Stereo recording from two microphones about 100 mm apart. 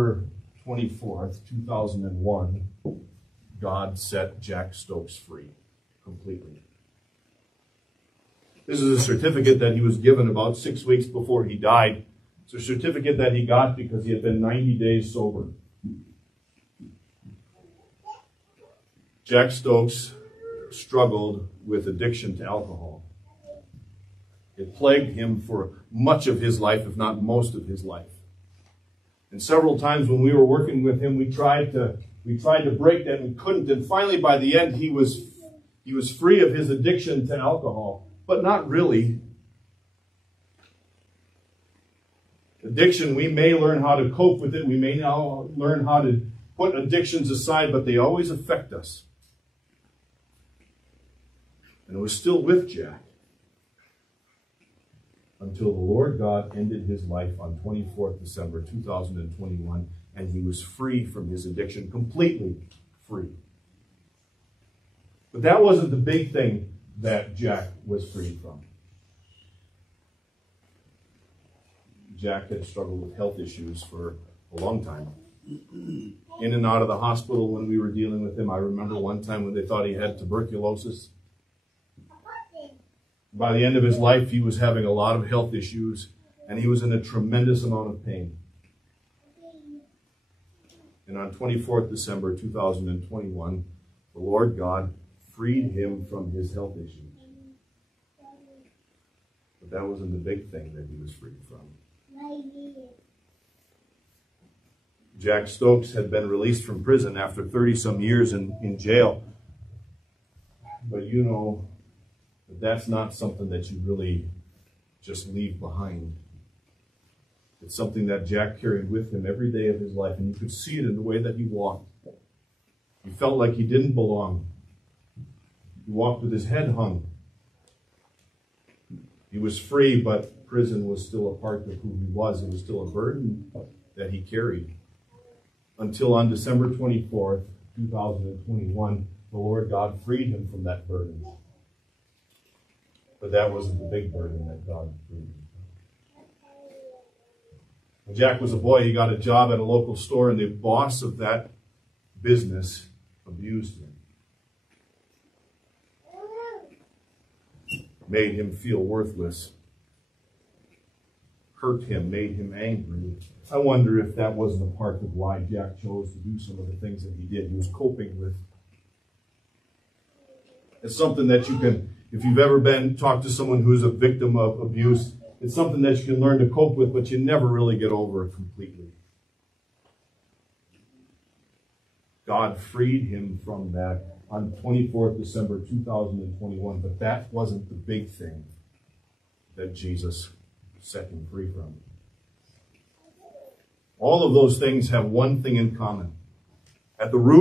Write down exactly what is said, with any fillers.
twenty-fourth, two thousand one, God set Jack Stokes free completely. This is a certificate that he was given about six weeks before he died. It's a certificate that he got because he had been ninety days sober. Jack Stokes struggled with addiction to alcohol. It plagued him for much of his life, if not most of his life. And several times when we were working with him, we tried to we tried to break that, and we couldn't. And finally, by the end, he was he was free of his addiction to alcohol, but not really. Addiction, we may learn how to cope with it. We may now learn how to put addictions aside, but they always affect us. And it was still with Jack until the Lord God ended his life on twenty-fourth of December two thousand twenty-one, and he was free from his addiction, completely free. But that wasn't the big thing that Jack was freed from. Jack had struggled with health issues for a long time. In and out of the hospital when we were dealing with him. I remember one time when they thought he had tuberculosis. By the end of his life, he was having a lot of health issues, and he was in a tremendous amount of pain. And on twenty-fourth of December two thousand twenty-one, the Lord God freed him from his health issues. But that wasn't the big thing that he was freed from. Jack Stokes had been released from prison after thirty some years in, in jail. But you know, that's not something that you really just leave behind. It's something that Jack carried with him every day of his life, and you could see it in the way that he walked. He felt like he didn't belong. He walked with his head hung. He was free, but prison was still a part of who he was. It was still a burden that he carried. Until on December twenty-fourth, two thousand twenty-one, the Lord God freed him from that burden. But that wasn't the big burden that God freed him from. When Jack was a boy, he got a job at a local store, and the boss of that business abused him. Made him feel worthless. Hurt him, made him angry. I wonder if that wasn't a part of why Jack chose to do some of the things that he did. He was coping with. It's something that you can, if you've ever been, talked to someone who's a victim of abuse, it's something that you can learn to cope with, but you never really get over it completely. God freed him from that on twenty-fourth of December two thousand twenty-one, but that wasn't the big thing that Jesus set him free from. All of those things have one thing in common. At the root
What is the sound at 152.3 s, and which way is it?
A man's voice, 5° left (ahead or behind).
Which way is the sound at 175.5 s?
5° left (ahead or behind).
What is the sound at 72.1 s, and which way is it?
A man's voice, 5° left (ahead or behind).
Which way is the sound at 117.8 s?
Centre (ahead or behind).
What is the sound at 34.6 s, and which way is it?
Speech, centre (ahead or behind).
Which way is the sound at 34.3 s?
15° left (ahead or behind).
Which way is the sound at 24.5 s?
Centre (ahead or behind).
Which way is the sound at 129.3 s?
Centre (ahead or behind).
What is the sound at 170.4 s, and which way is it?
A man's voice, centre (ahead or behind).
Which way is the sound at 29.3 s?
Centre (ahead or behind).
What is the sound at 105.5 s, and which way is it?
Speech, centre (ahead or behind).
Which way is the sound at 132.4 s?
Centre (ahead or behind).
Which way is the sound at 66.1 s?
5° left (ahead or behind).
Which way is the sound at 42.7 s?
10° left (ahead or behind).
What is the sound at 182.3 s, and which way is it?
Speech, centre (ahead or behind).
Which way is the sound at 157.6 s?
Centre (ahead or behind).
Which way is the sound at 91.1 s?
Centre (ahead or behind).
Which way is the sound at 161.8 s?
Centre (ahead or behind).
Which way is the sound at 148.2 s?
Centre (ahead or behind).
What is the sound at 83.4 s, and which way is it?
A man's voice, 5° left (ahead or behind).